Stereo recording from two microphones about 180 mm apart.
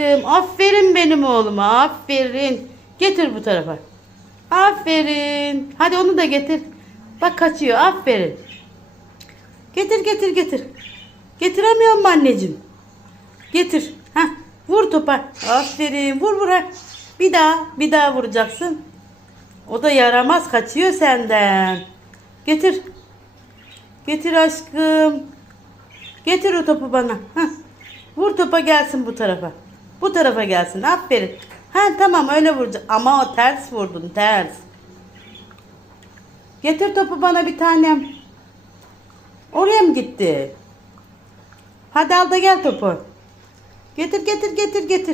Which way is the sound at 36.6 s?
15° left (ahead or behind).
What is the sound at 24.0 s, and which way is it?
A woman's voice, 15° left (ahead or behind).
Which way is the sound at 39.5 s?
10° left (ahead or behind).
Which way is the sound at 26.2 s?
15° left (ahead or behind).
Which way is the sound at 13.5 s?
Centre (ahead or behind).